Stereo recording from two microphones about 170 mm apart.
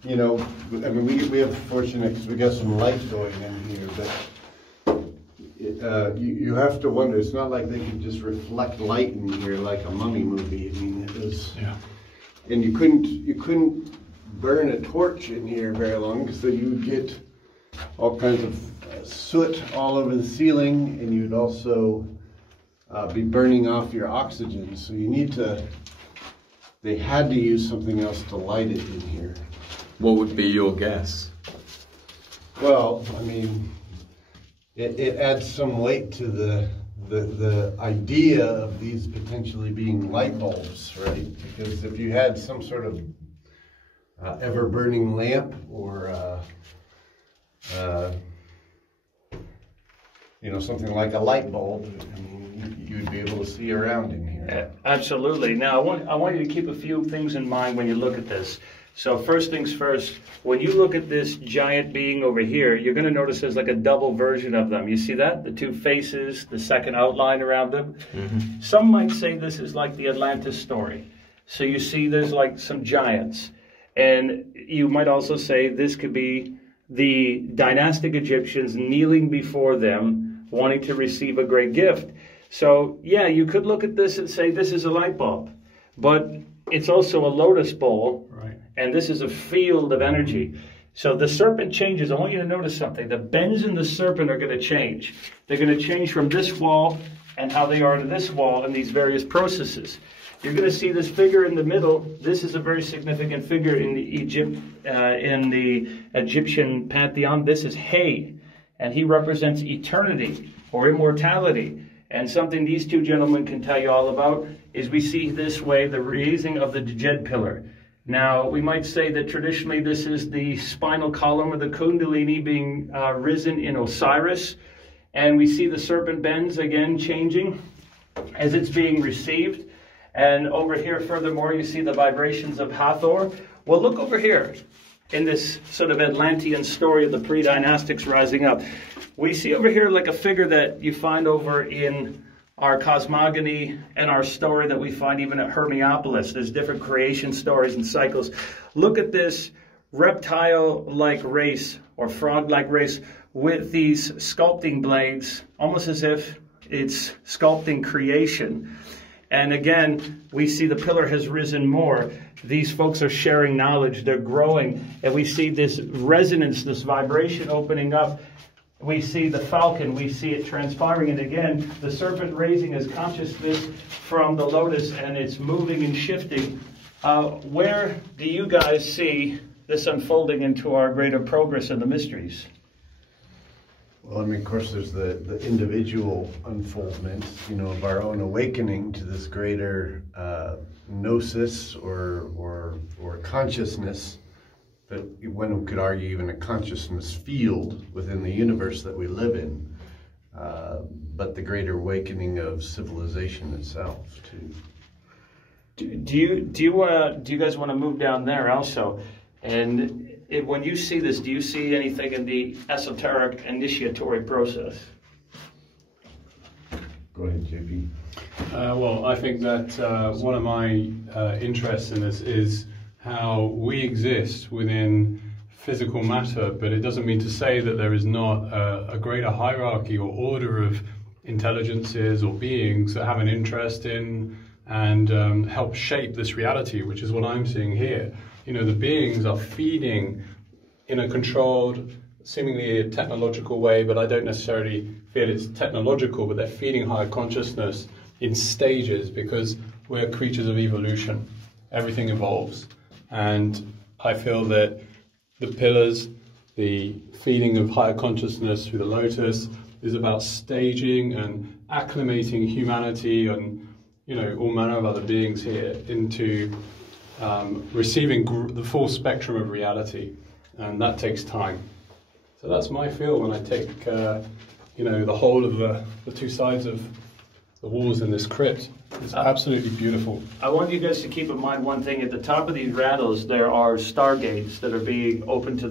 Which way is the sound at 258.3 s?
50° right (ahead or behind).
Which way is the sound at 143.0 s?
65° right (ahead or behind).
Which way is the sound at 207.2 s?
20° left (ahead or behind).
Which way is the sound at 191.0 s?
Centre (ahead or behind).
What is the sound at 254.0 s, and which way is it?
Speech, 45° right (ahead or behind).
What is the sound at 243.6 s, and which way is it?
A man's voice, 30° right (ahead or behind).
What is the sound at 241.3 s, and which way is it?
Speech, 45° right (ahead or behind).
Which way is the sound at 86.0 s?
40° right (ahead or behind).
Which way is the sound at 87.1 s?
60° right (ahead or behind).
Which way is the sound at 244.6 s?
50° right (ahead or behind).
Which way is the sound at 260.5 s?
50° right (ahead or behind).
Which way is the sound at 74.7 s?
60° right (ahead or behind).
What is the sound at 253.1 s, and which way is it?
Speech, 10° right (ahead or behind).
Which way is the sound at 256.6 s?
35° right (ahead or behind).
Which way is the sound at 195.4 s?
Centre (ahead or behind).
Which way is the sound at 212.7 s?
60° left (ahead or behind).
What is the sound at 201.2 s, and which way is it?
Speech, centre (ahead or behind).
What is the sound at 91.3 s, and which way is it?
Speech, 30° right (ahead or behind).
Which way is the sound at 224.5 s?
5° left (ahead or behind).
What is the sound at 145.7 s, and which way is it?
Speech, 55° right (ahead or behind).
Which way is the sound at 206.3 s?
45° left (ahead or behind).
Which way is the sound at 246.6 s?
35° right (ahead or behind).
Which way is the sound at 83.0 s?
55° right (ahead or behind).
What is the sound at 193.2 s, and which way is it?
Speech, centre (ahead or behind).